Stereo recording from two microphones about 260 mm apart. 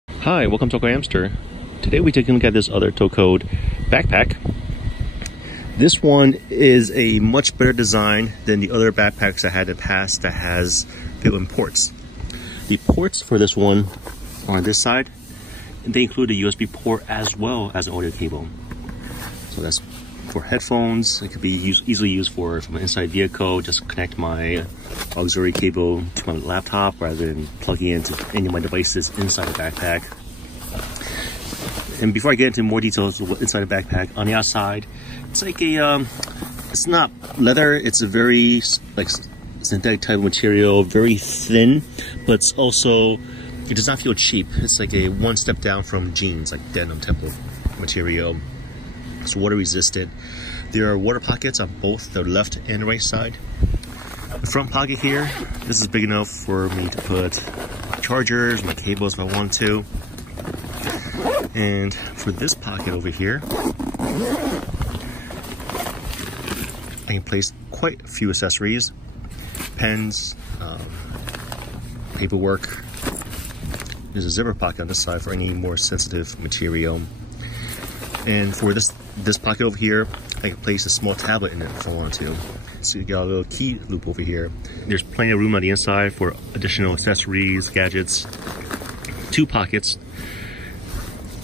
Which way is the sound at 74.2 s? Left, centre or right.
Centre.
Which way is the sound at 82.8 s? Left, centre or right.
Centre.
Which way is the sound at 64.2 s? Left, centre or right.
Centre.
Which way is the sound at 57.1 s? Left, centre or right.
Centre.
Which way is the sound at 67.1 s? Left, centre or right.
Centre.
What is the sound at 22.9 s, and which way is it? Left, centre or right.
Speech, centre.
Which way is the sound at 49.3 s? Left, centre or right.
Centre.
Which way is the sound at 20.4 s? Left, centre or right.
Centre.